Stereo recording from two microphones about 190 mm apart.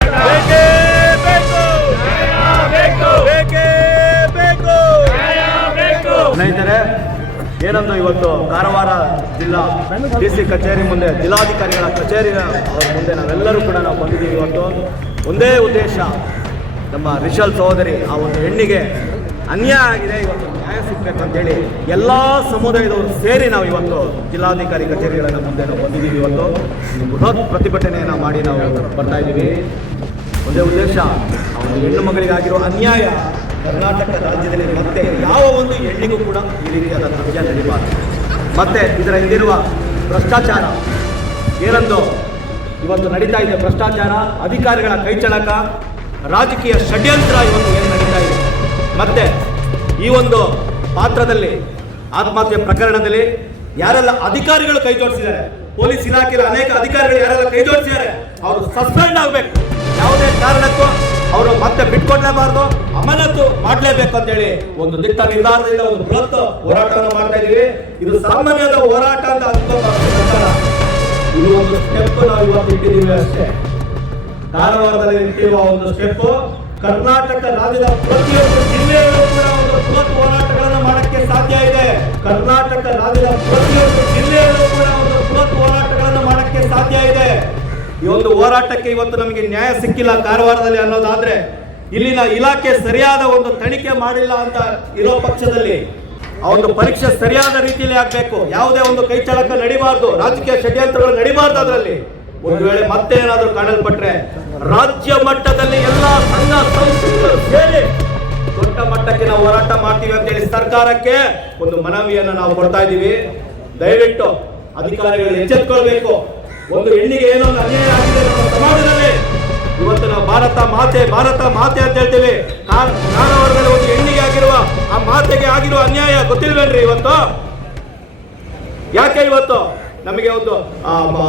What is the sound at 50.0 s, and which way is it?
A man's voice, 5° left (ahead or behind).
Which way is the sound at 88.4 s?
Centre (ahead or behind).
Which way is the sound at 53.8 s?
15° left (ahead or behind).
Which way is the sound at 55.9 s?
60° left (ahead or behind).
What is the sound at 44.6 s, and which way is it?
A man's voice, 10° left (ahead or behind).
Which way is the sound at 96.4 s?
10° right (ahead or behind).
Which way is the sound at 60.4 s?
Centre (ahead or behind).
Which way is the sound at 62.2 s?
15° right (ahead or behind).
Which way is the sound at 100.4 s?
10° left (ahead or behind).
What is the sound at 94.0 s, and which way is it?
A man's voice, 25° right (ahead or behind).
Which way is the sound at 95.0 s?
40° right (ahead or behind).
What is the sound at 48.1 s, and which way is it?
Music, centre (ahead or behind).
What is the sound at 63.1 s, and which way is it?
A man's voice, 30° right (ahead or behind).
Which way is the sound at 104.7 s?
Centre (ahead or behind).